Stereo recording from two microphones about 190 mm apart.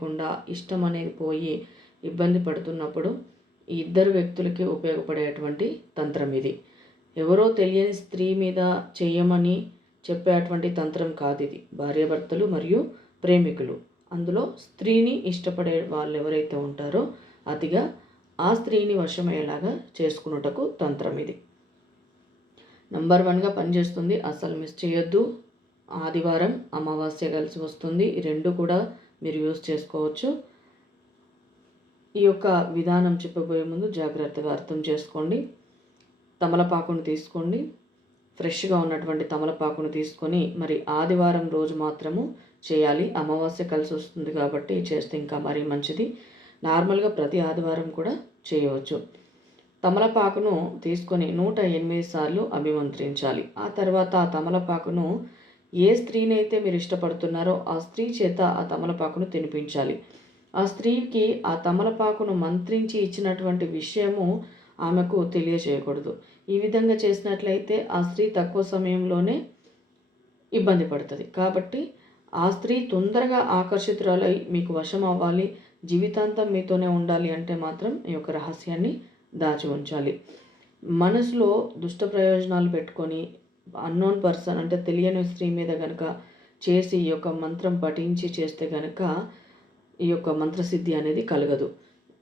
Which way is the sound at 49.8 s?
20° right (ahead or behind).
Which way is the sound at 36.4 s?
25° right (ahead or behind).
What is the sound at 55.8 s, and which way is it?
Speech, 20° right (ahead or behind).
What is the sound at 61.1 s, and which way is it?
Speech, 25° right (ahead or behind).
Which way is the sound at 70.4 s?
20° right (ahead or behind).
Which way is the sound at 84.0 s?
25° right (ahead or behind).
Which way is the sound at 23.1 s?
20° right (ahead or behind).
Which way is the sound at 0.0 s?
25° right (ahead or behind).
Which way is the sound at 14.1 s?
25° right (ahead or behind).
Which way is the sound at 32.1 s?
25° right (ahead or behind).